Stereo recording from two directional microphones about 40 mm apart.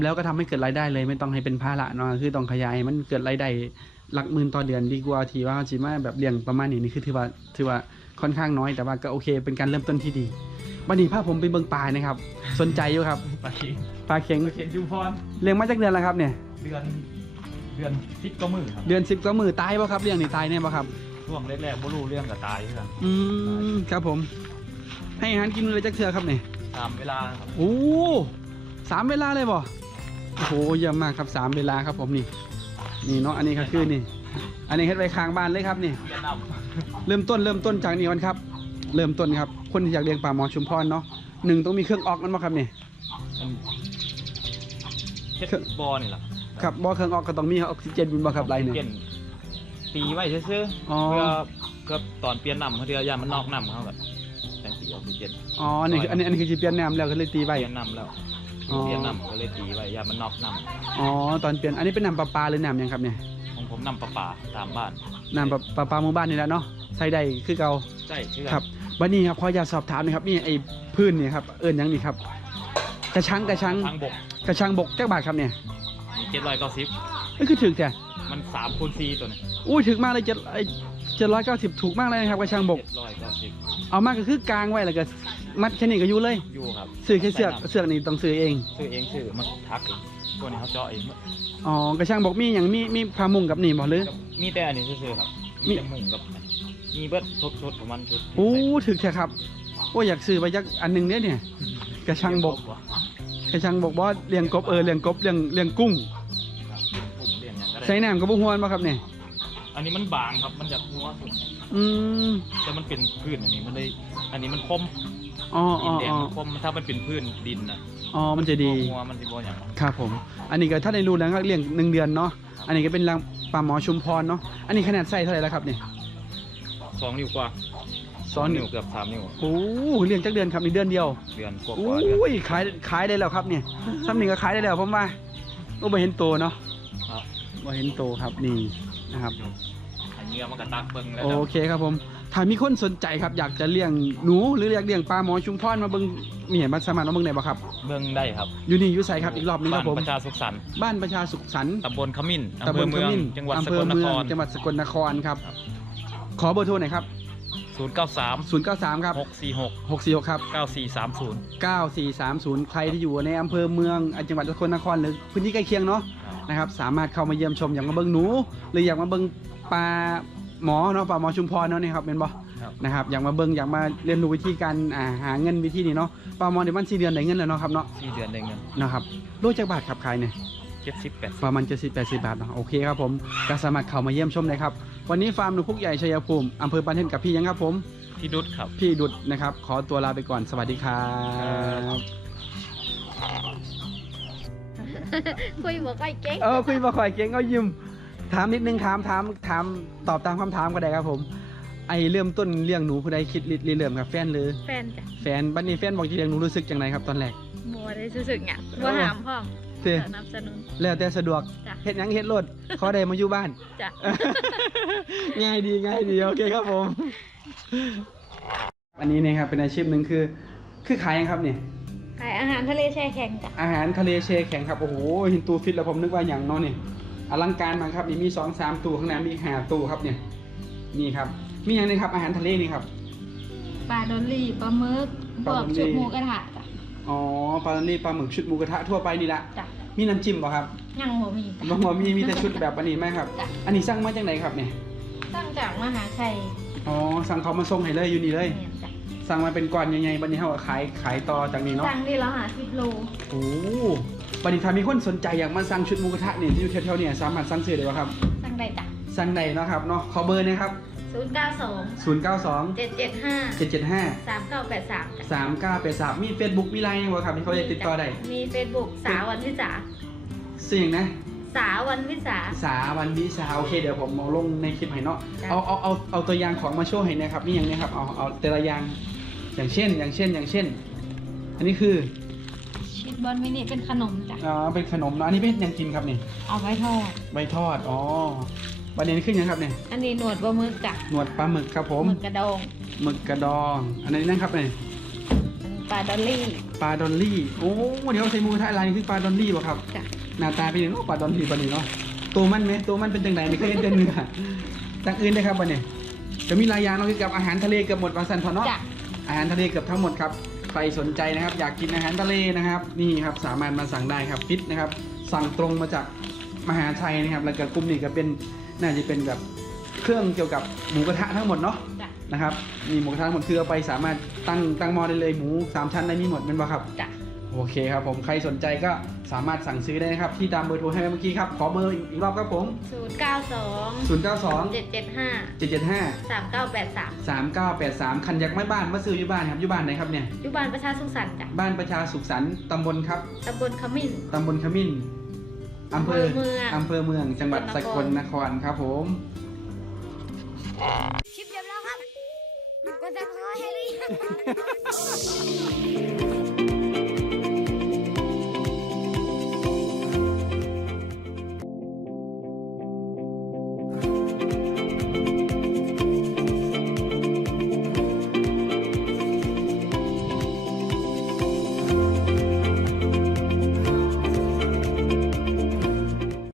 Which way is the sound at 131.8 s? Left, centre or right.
Left.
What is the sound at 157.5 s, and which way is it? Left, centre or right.
Speech, left.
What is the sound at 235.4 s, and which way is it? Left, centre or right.
Speech, left.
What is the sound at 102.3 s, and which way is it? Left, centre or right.
Chicken, left.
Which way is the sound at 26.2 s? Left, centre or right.
Centre.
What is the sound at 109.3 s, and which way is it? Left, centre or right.
Chicken, left.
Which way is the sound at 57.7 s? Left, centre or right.
Left.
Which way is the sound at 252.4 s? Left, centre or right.
Left.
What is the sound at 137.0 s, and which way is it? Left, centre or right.
Chicken, left.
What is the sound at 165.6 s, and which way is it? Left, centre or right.
Speech, centre.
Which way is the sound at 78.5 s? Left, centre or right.
Left.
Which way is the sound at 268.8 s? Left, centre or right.
Left.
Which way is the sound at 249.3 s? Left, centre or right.
Centre.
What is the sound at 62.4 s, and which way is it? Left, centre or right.
Speech, centre.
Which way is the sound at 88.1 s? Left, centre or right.
Left.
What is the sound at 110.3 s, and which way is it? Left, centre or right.
Speech, left.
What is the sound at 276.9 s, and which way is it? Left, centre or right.
Speech, centre.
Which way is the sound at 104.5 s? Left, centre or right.
Centre.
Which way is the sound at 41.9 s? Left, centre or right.
Centre.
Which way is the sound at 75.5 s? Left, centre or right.
Left.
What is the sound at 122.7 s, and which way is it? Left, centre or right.
Speech, centre.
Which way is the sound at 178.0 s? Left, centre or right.
Left.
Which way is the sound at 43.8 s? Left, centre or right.
Left.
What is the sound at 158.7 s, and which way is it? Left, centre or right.
Speech, centre.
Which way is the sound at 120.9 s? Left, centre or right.
Centre.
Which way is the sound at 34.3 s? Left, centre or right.
Left.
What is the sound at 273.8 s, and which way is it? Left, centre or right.
Speech, centre.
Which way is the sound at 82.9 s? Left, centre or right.
Left.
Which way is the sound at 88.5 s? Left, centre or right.
Left.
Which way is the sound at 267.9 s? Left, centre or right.
Left.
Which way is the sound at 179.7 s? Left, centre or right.
Centre.